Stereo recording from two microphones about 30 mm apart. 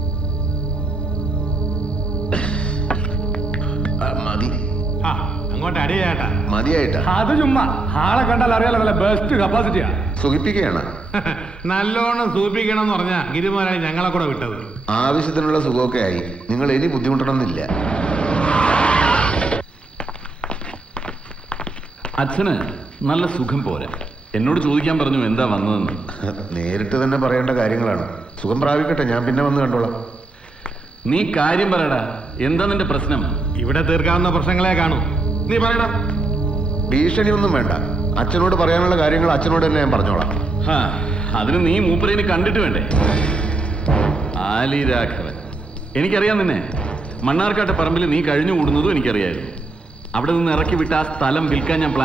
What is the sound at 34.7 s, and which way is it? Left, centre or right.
Speech, left.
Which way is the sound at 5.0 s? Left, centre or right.
Left.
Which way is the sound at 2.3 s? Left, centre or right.
Left.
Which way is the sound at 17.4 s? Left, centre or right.
Left.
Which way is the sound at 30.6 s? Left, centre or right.
Left.